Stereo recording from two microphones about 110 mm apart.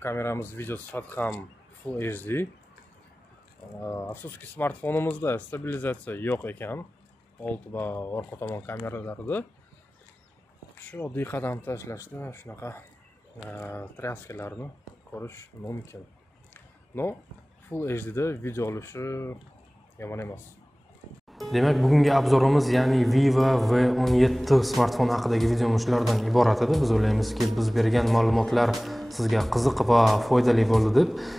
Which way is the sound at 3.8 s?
25° left (ahead or behind).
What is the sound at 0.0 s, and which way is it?
Speech, 25° left (ahead or behind).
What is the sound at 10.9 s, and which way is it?
Speech, 15° left (ahead or behind).